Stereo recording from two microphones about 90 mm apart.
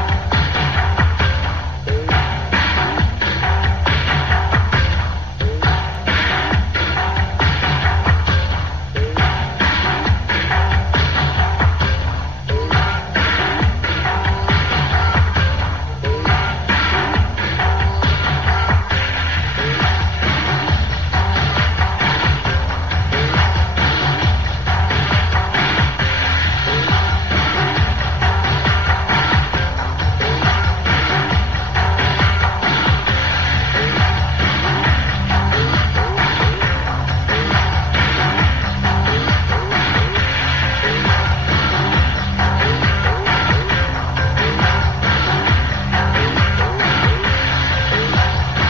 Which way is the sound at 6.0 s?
20° left (ahead or behind).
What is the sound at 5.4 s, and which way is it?
Music, 40° left (ahead or behind).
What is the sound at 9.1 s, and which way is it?
Music, 35° left (ahead or behind).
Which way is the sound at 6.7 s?
40° left (ahead or behind).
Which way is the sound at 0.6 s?
25° left (ahead or behind).